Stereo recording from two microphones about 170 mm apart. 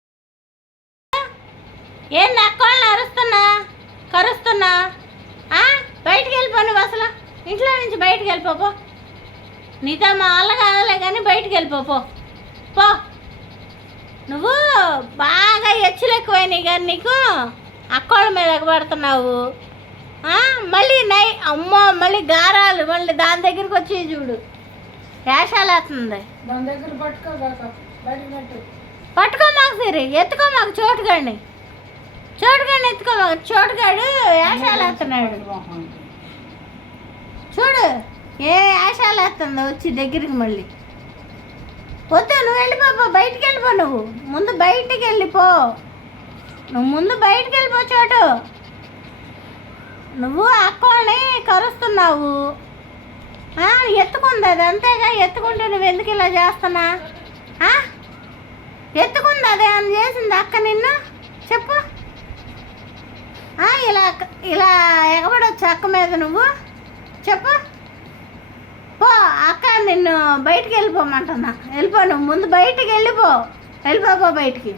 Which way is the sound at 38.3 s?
20° left (ahead or behind).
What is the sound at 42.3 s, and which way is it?
A child's voice, 15° left (ahead or behind).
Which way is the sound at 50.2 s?
15° left (ahead or behind).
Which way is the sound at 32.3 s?
10° right (ahead or behind).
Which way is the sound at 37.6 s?
20° left (ahead or behind).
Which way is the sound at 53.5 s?
15° left (ahead or behind).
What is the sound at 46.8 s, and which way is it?
A child's voice, 15° left (ahead or behind).